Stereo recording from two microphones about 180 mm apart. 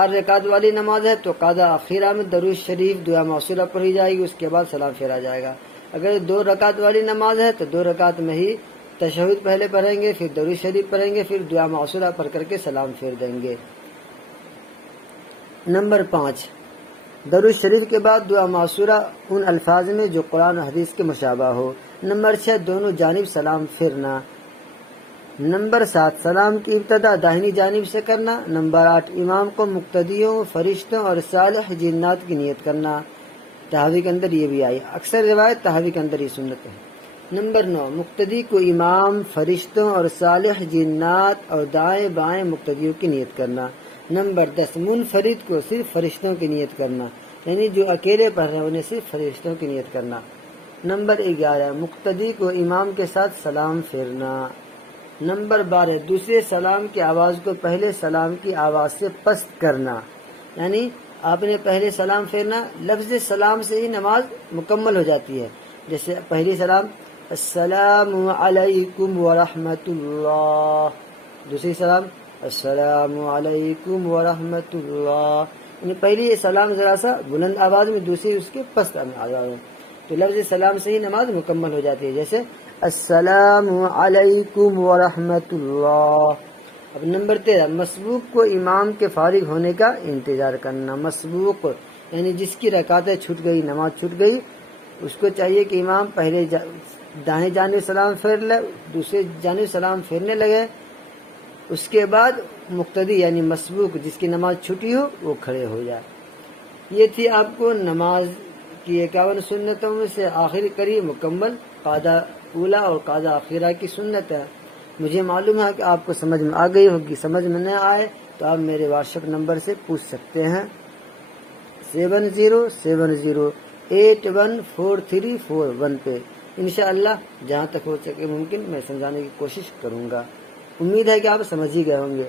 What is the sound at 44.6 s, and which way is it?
Speech, 40° left (ahead or behind).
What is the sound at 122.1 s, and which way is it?
Speech, 25° left (ahead or behind).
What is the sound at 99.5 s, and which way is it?
Speech, 30° left (ahead or behind).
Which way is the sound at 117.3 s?
20° left (ahead or behind).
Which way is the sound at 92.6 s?
35° left (ahead or behind).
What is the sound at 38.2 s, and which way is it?
Speech, 30° left (ahead or behind).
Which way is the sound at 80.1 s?
35° left (ahead or behind).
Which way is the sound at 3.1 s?
30° left (ahead or behind).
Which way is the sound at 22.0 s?
20° left (ahead or behind).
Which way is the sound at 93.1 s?
20° left (ahead or behind).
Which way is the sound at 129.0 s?
30° left (ahead or behind).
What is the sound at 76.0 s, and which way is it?
A man's voice, 35° left (ahead or behind).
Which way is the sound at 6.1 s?
30° left (ahead or behind).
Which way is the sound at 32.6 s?
25° left (ahead or behind).